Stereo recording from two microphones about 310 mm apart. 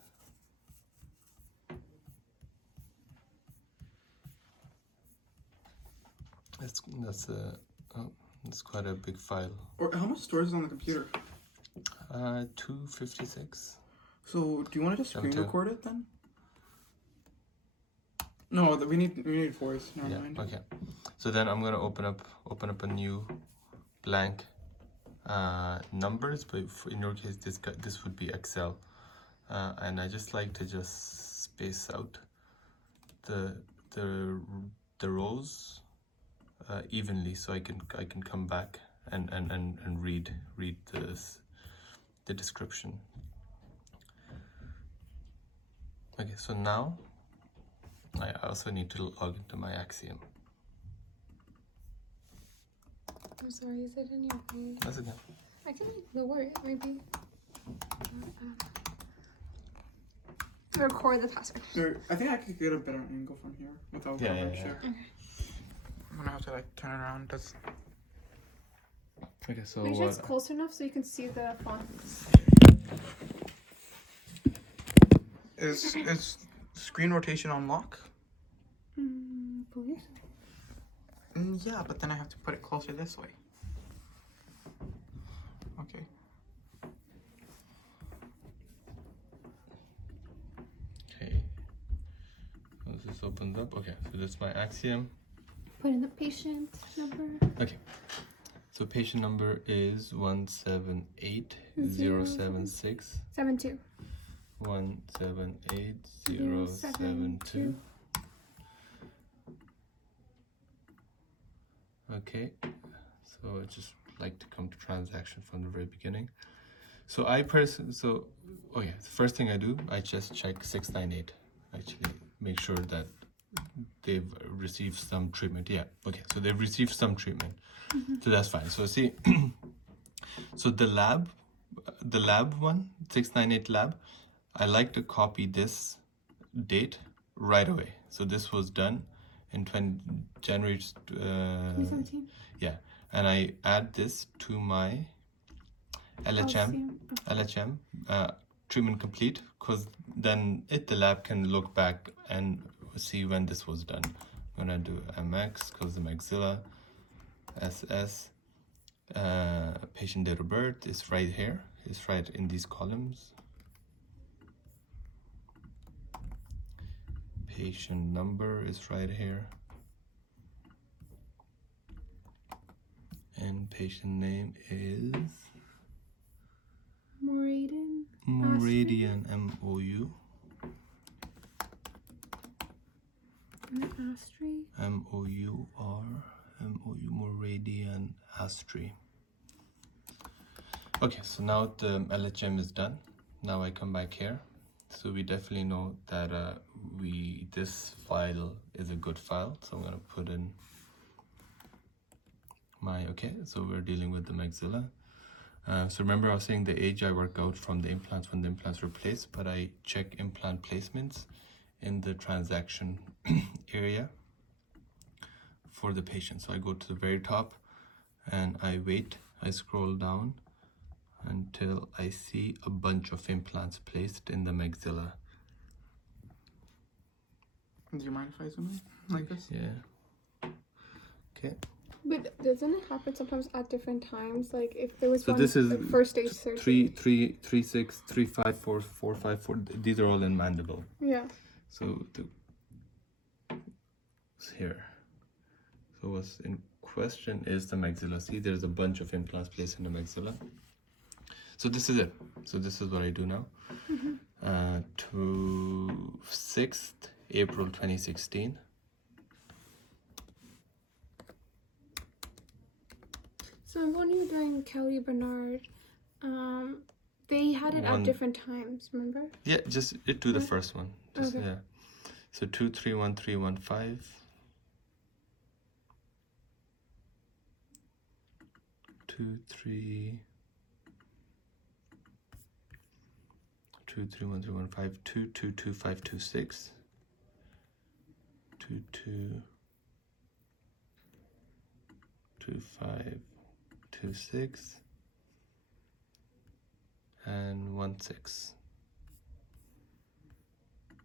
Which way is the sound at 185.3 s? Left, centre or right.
Right.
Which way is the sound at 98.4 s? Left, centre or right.
Right.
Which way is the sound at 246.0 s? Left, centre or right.
Left.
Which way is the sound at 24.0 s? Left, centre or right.
Centre.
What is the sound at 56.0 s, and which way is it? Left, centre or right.
Speech, centre.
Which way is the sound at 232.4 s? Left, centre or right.
Left.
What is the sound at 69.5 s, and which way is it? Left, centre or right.
Speech, left.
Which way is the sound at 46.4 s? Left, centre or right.
Centre.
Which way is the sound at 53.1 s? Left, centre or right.
Centre.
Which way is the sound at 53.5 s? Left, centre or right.
Centre.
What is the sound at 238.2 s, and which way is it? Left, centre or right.
Speech, centre.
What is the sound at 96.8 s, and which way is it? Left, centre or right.
Speech, right.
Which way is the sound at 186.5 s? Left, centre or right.
Right.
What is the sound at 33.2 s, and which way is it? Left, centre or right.
Speech, centre.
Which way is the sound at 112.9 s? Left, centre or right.
Right.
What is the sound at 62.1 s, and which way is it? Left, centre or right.
Speech, left.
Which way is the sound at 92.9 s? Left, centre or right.
Right.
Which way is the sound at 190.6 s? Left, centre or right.
Right.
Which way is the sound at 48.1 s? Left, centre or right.
Centre.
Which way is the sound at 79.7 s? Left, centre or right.
Left.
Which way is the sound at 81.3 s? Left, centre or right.
Centre.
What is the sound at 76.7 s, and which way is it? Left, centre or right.
Speech, centre.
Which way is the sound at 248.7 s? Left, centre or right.
Centre.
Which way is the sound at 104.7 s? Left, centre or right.
Right.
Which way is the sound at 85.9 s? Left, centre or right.
Centre.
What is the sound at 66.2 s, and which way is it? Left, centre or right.
Speech, centre.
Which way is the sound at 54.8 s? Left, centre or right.
Centre.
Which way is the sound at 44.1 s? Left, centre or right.
Centre.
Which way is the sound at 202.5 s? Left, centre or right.
Centre.